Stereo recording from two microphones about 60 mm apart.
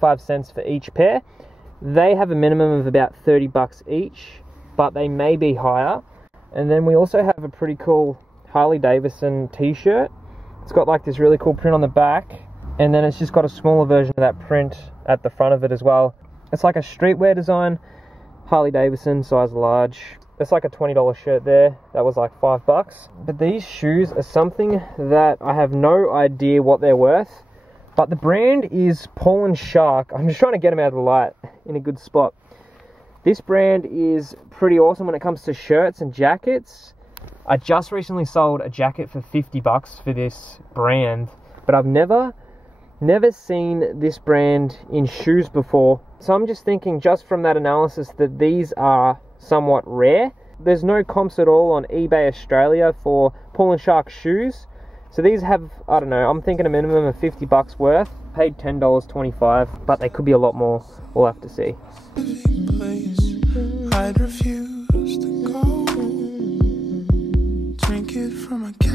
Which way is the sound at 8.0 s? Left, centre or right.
Centre.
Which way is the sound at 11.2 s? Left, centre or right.
Centre.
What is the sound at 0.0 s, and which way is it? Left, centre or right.
Speech, centre.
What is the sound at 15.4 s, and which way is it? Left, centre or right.
Speech, right.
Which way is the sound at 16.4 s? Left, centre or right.
Centre.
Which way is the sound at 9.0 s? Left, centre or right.
Right.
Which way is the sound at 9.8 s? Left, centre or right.
Centre.